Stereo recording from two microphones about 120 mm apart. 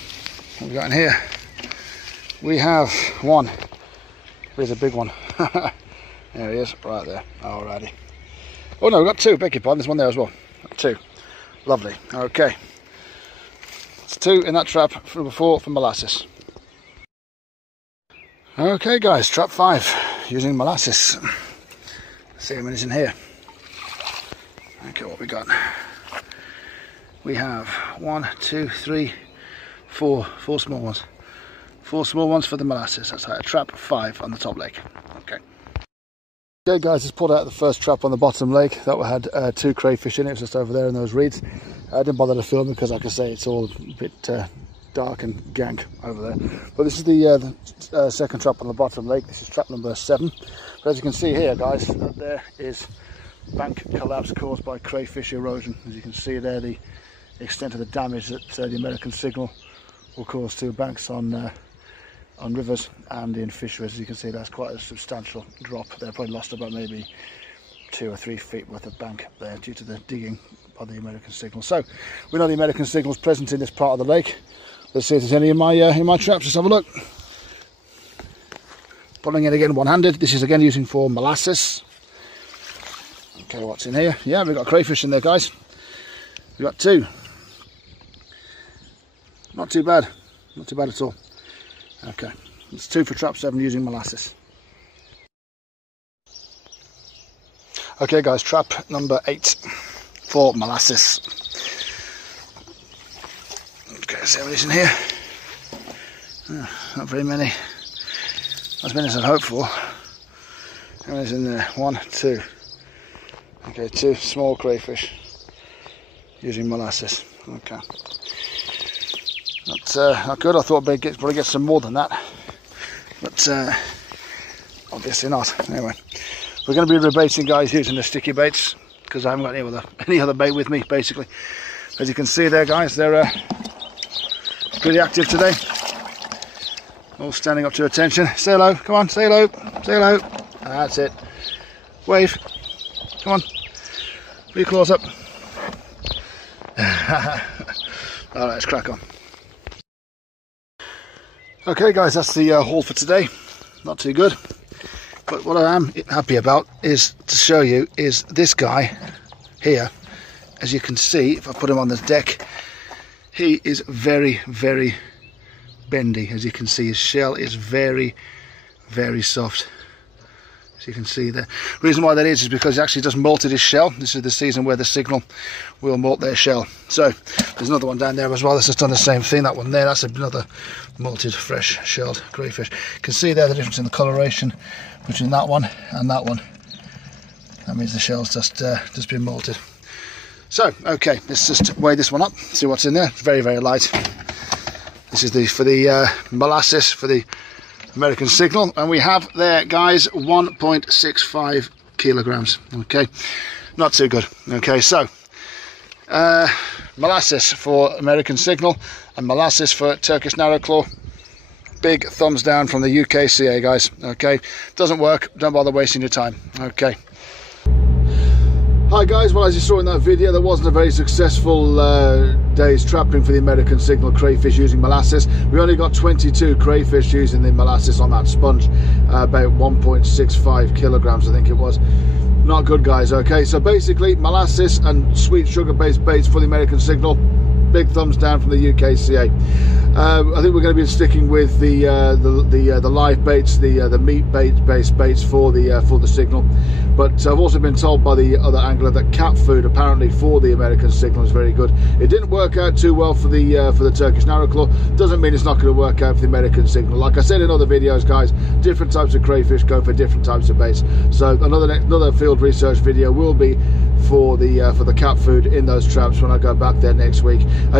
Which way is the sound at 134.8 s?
15° right (ahead or behind).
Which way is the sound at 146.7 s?
10° right (ahead or behind).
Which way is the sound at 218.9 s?
Centre (ahead or behind).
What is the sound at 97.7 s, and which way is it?
Speech, 20° right (ahead or behind).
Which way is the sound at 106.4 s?
5° right (ahead or behind).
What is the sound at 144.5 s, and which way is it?
Speech, 20° right (ahead or behind).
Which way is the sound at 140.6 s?
10° right (ahead or behind).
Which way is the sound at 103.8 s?
15° right (ahead or behind).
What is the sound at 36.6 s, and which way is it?
Speech, 40° right (ahead or behind).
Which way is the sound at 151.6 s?
15° right (ahead or behind).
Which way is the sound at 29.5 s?
10° right (ahead or behind).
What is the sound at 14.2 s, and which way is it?
Speech, 10° right (ahead or behind).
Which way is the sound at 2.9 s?
25° right (ahead or behind).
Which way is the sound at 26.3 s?
15° right (ahead or behind).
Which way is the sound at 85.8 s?
40° right (ahead or behind).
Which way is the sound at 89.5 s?
30° right (ahead or behind).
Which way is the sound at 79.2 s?
35° right (ahead or behind).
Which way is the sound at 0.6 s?
30° right (ahead or behind).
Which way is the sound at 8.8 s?
25° right (ahead or behind).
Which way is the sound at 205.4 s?
10° right (ahead or behind).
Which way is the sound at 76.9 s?
60° right (ahead or behind).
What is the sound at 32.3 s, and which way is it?
Speech, 10° right (ahead or behind).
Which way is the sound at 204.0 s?
15° right (ahead or behind).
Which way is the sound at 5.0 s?
50° right (ahead or behind).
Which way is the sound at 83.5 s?
35° right (ahead or behind).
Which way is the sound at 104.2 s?
30° right (ahead or behind).